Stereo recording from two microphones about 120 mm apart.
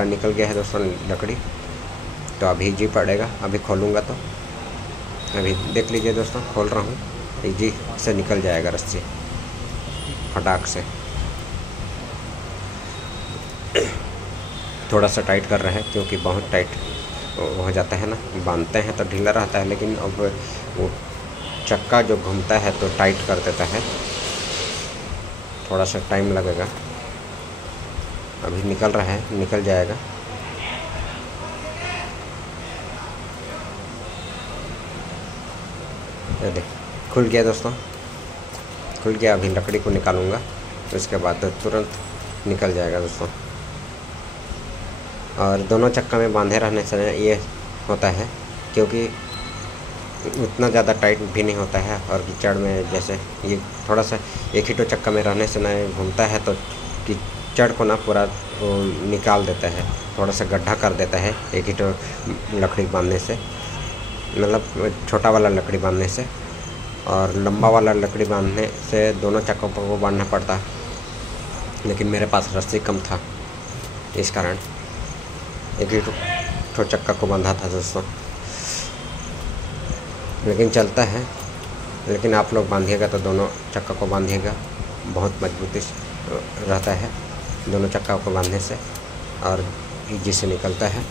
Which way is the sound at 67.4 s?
10° left (ahead or behind).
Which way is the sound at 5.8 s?
5° left (ahead or behind).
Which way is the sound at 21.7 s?
15° left (ahead or behind).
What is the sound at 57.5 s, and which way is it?
Speech, 15° left (ahead or behind).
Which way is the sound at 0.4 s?
10° left (ahead or behind).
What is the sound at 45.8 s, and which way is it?
Speech, 10° left (ahead or behind).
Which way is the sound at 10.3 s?
15° left (ahead or behind).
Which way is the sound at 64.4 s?
10° left (ahead or behind).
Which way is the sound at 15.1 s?
15° left (ahead or behind).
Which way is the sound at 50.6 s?
20° left (ahead or behind).